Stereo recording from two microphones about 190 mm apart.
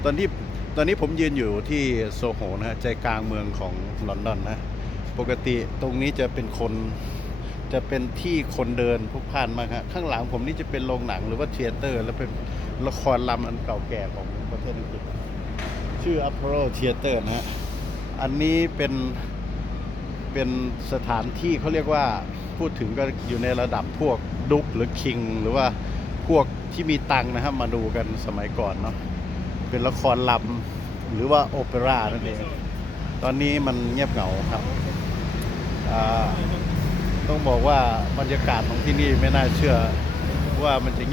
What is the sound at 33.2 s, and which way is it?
Speech, 10° right (ahead or behind).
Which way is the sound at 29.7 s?
15° right (ahead or behind).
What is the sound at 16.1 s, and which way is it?
Speech, 40° right (ahead or behind).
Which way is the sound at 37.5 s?
10° right (ahead or behind).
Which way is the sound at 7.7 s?
5° right (ahead or behind).